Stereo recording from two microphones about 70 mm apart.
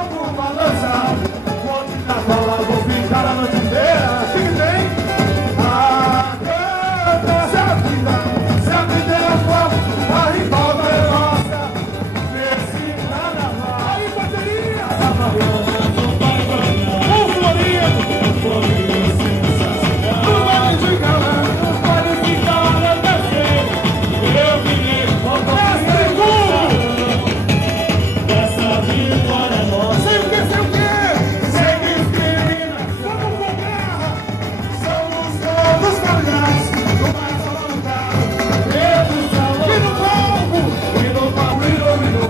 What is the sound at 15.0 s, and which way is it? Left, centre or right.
Music, left.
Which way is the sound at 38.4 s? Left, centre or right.
Left.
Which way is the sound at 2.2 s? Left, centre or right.
Left.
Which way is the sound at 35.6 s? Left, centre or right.
Left.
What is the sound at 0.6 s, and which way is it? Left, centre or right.
Music, left.